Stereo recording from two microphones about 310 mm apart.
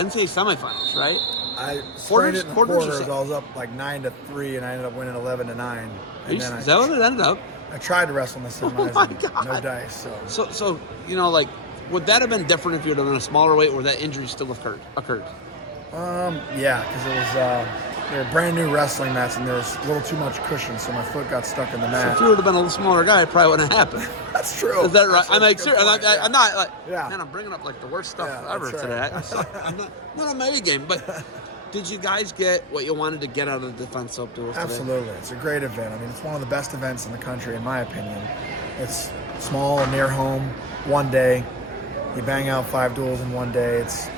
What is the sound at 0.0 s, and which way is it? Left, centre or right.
A man's voice, centre.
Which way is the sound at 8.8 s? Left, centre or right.
Centre.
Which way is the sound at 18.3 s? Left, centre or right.
Centre.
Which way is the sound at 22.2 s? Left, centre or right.
Centre.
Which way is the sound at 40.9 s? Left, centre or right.
Centre.